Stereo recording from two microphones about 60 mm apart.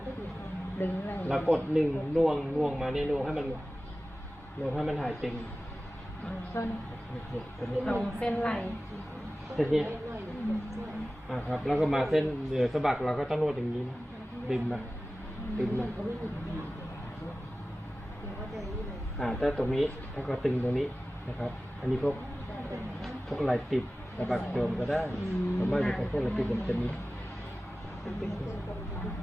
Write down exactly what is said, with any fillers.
ดึงอะไรแล้วกดหนึ่งน่วงน่วงมาเนี่ยน่วงให้มันน่วงให้มันหายตึงตรงเส้นไหล่เส้นนี้อ่าครับแล้วก็มาเส้นเหนือสะบักเราก็ต้องนวดอย่างนี้นะดึงมาดึงมาอ่าถ้าตรงนี้ถ้าก็ตึงตรงนี้นะครับอันนี้พวกพวกไหล่ติดสะบักโจมก็ได้แต่ไม่ใช่พวกไหล่ติดมันจะมี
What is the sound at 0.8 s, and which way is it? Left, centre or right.
Speech, left.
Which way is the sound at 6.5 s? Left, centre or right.
Left.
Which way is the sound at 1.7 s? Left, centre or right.
Centre.